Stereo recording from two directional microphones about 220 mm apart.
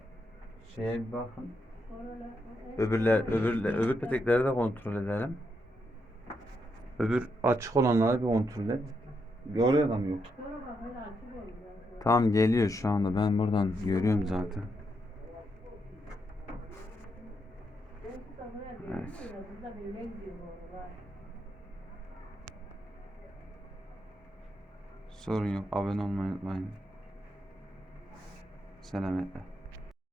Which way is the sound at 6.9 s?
5° right (ahead or behind).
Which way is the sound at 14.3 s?
Centre (ahead or behind).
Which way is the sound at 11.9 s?
15° left (ahead or behind).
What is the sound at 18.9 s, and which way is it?
Speech, 5° left (ahead or behind).